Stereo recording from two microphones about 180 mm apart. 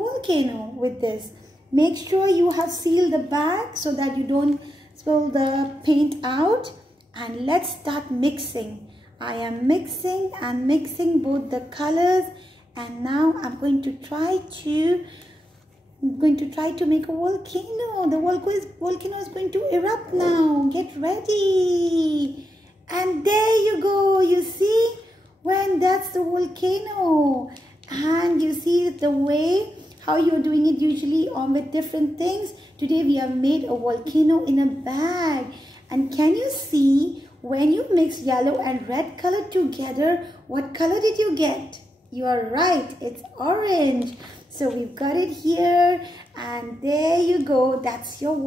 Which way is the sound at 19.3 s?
25° right (ahead or behind).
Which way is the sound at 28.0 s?
20° right (ahead or behind).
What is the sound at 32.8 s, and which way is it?
A woman's voice, 25° right (ahead or behind).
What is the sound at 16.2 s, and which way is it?
A woman's voice, 25° right (ahead or behind).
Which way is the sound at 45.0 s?
25° right (ahead or behind).